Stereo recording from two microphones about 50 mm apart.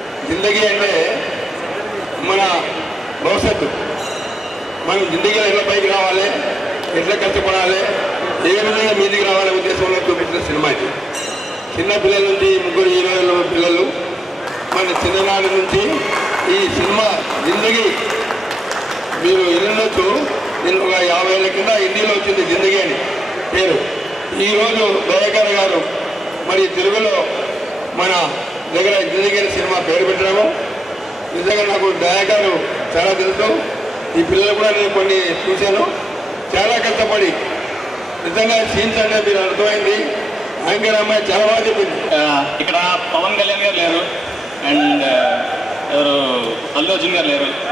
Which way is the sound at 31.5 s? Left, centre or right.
Centre.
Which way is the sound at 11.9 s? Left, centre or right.
Centre.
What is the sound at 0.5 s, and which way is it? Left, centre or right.
A man's voice, centre.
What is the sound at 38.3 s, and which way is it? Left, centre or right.
A man's voice, centre.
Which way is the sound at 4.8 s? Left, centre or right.
Centre.